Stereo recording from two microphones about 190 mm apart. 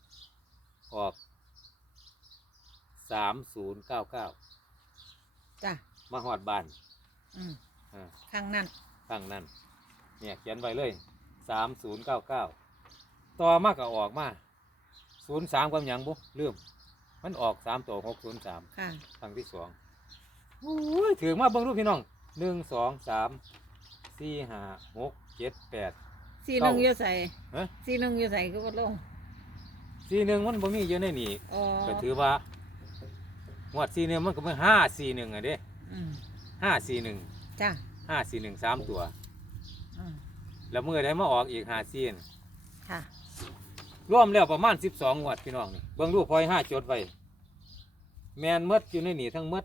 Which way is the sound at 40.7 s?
Centre (ahead or behind).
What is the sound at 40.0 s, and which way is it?
Bird, 20° right (ahead or behind).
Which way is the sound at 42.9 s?
15° right (ahead or behind).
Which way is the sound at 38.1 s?
Centre (ahead or behind).